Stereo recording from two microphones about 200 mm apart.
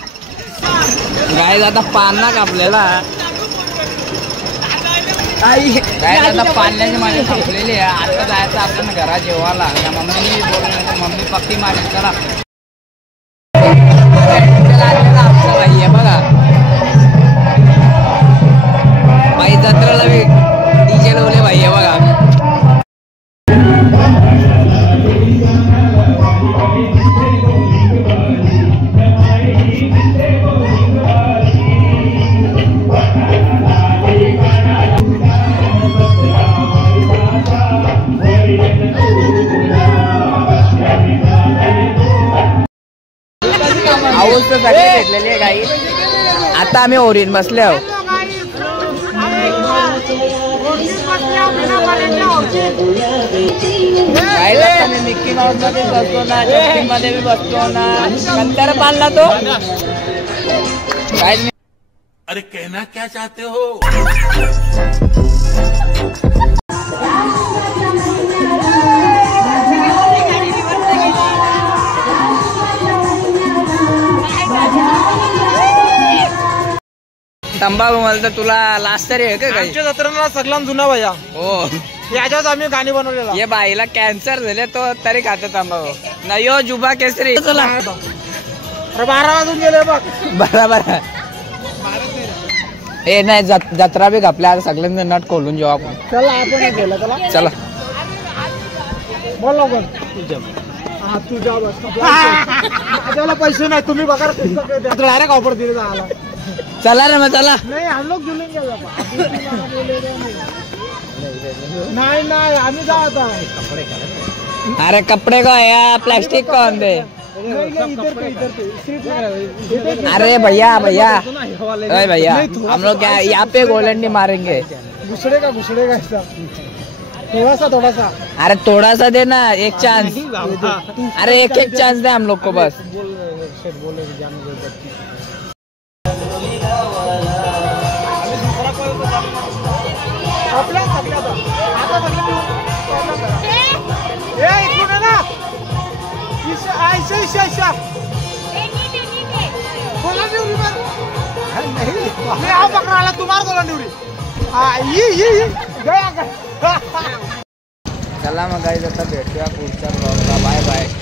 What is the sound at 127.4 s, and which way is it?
Speech, 45° left (ahead or behind).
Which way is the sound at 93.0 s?
Centre (ahead or behind).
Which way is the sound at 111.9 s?
30° left (ahead or behind).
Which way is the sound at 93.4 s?
15° left (ahead or behind).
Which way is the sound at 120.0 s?
20° left (ahead or behind).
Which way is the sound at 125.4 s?
50° left (ahead or behind).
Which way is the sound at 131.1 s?
25° left (ahead or behind).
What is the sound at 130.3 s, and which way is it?
Speech, 5° left (ahead or behind).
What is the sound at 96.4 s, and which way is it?
Speech, 45° right (ahead or behind).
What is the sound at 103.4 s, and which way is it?
Speech, 10° left (ahead or behind).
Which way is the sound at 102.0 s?
10° right (ahead or behind).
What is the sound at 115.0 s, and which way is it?
A man's voice, 30° left (ahead or behind).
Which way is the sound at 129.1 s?
25° left (ahead or behind).